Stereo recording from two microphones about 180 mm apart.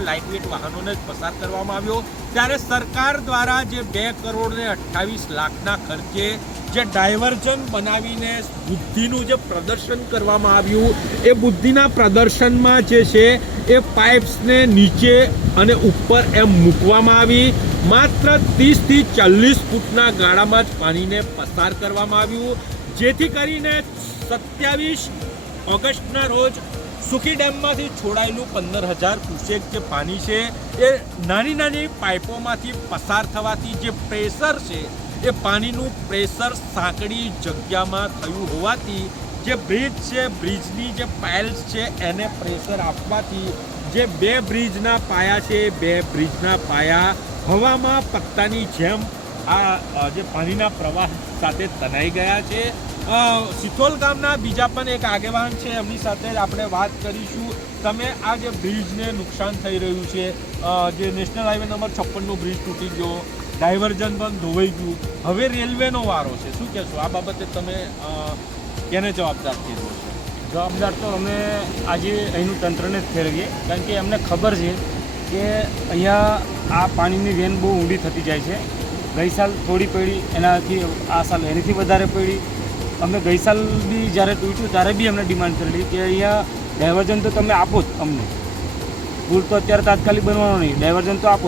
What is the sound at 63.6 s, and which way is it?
Speech, 10° left (ahead or behind).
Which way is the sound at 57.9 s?
Centre (ahead or behind).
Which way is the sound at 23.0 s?
90° right.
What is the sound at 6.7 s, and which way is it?
Speech, 15° right (ahead or behind).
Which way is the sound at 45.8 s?
65° right (ahead or behind).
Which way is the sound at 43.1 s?
50° right (ahead or behind).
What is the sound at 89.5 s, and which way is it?
Speech, 10° right (ahead or behind).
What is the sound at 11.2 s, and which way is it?
Speech, 80° right.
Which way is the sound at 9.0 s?
90° right.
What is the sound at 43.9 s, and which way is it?
Speech, 65° right (ahead or behind).